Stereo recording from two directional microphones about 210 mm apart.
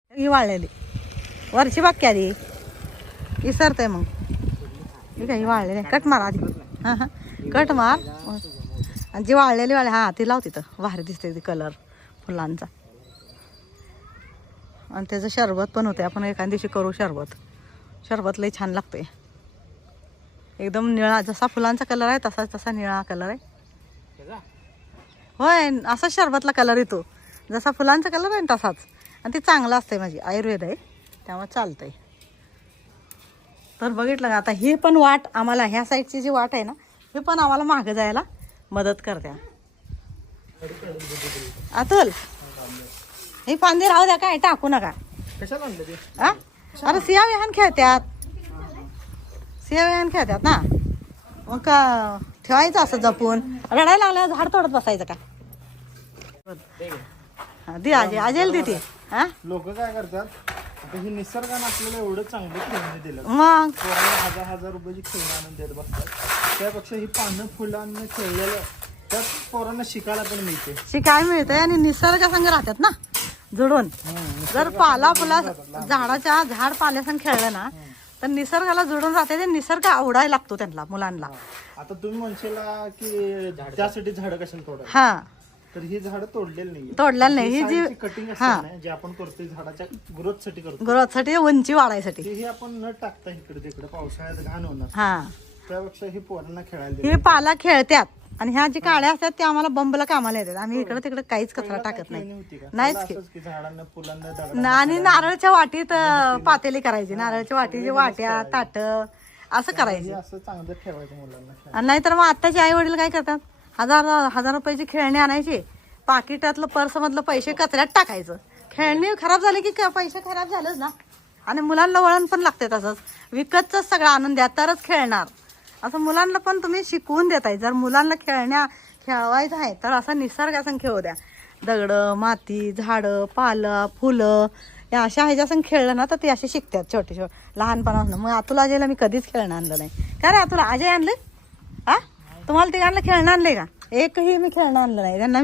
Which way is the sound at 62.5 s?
Centre (ahead or behind).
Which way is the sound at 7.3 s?
5° right (ahead or behind).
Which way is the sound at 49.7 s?
Centre (ahead or behind).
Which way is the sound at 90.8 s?
Centre (ahead or behind).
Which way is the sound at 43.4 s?
Centre (ahead or behind).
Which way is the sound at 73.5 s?
5° right (ahead or behind).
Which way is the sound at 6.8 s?
25° right (ahead or behind).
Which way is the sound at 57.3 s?
Centre (ahead or behind).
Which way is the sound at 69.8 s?
15° right (ahead or behind).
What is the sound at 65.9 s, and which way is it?
Speech, centre (ahead or behind).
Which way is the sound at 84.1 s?
Centre (ahead or behind).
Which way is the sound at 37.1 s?
25° right (ahead or behind).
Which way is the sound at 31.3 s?
15° right (ahead or behind).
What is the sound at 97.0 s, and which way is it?
A woman's voice, 10° right (ahead or behind).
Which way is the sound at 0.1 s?
10° right (ahead or behind).